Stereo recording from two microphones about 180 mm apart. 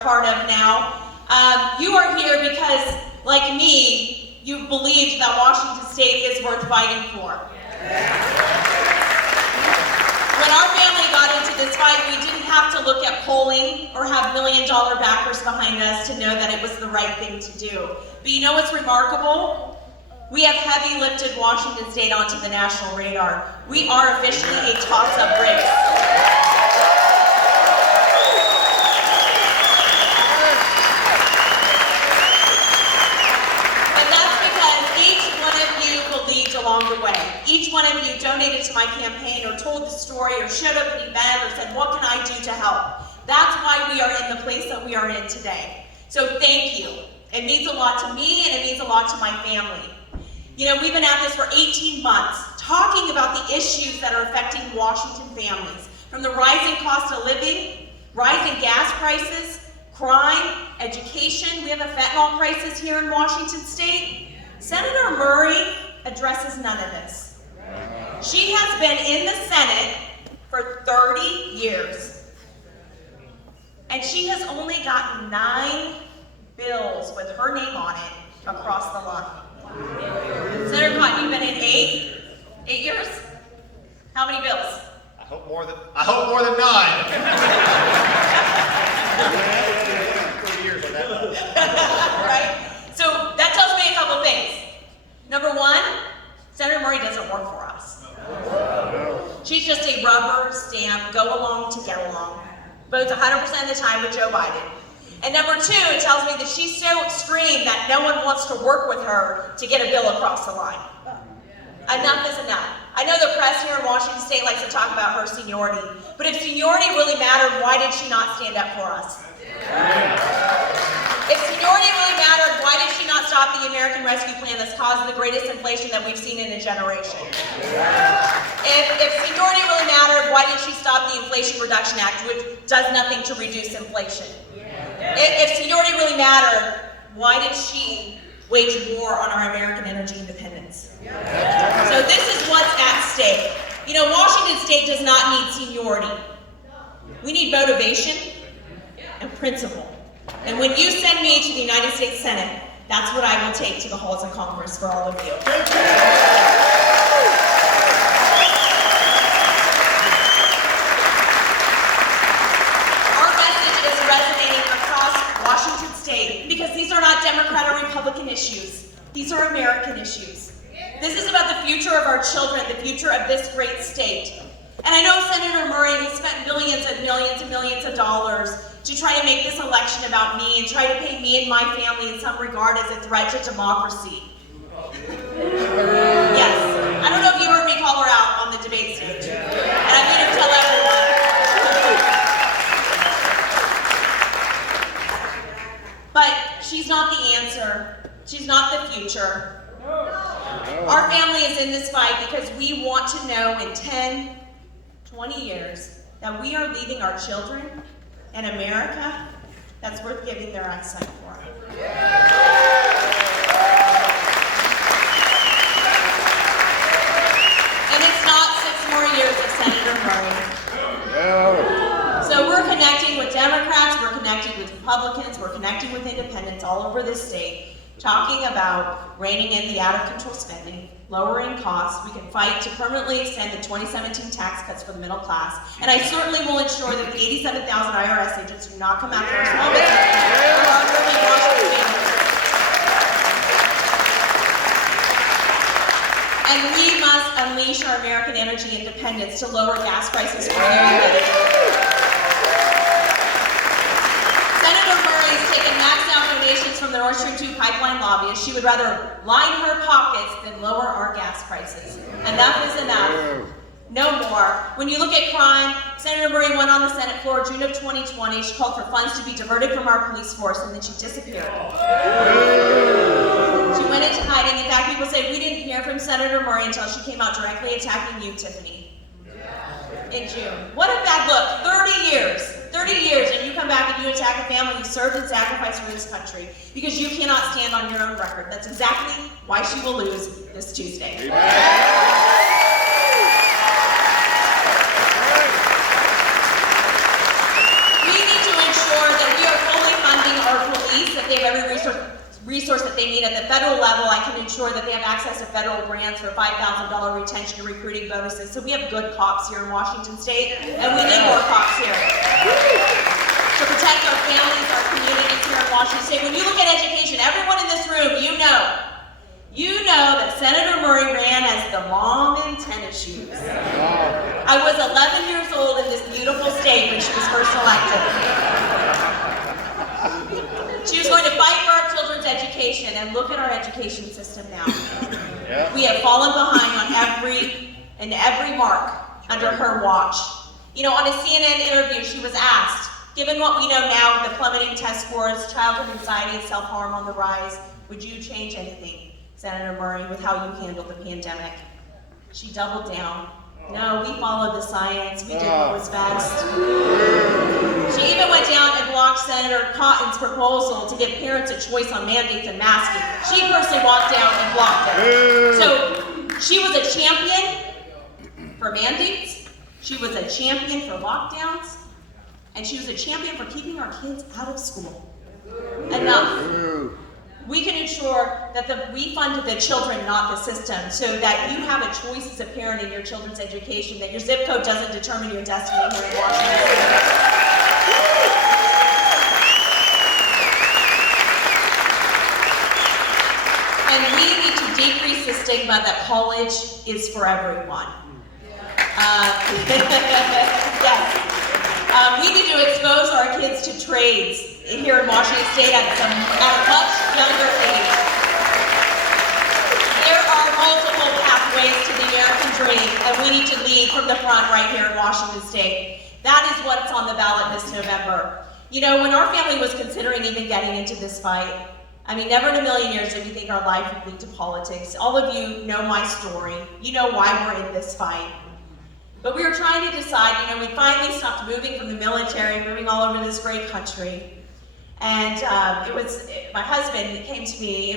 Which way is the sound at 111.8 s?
25° left (ahead or behind).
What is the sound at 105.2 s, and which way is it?
A woman's voice, 25° left (ahead or behind).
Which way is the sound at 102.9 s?
20° left (ahead or behind).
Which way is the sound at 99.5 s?
30° left (ahead or behind).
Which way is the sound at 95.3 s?
25° left (ahead or behind).